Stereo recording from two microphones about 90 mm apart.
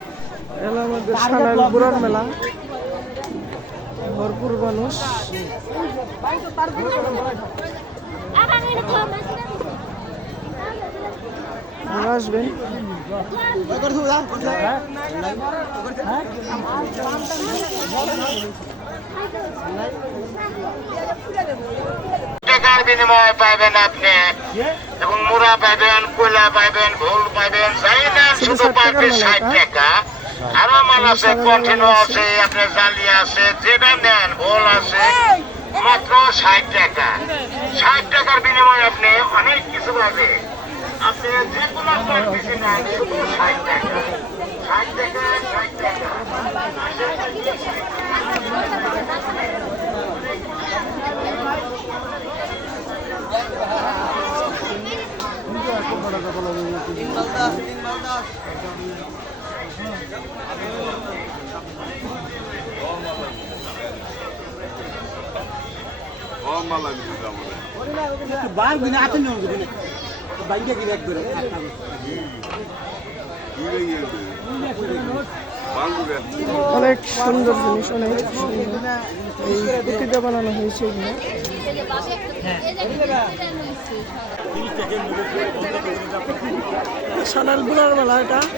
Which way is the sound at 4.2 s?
30° right (ahead or behind).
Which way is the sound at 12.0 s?
30° right (ahead or behind).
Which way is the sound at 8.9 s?
90° right.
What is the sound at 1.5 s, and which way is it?
Speech, 30° right (ahead or behind).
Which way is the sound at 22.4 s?
10° left (ahead or behind).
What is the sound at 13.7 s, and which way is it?
Speech, 45° right (ahead or behind).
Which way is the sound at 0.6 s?
30° right (ahead or behind).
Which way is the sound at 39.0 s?
5° left (ahead or behind).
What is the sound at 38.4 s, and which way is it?
Speech, 15° right (ahead or behind).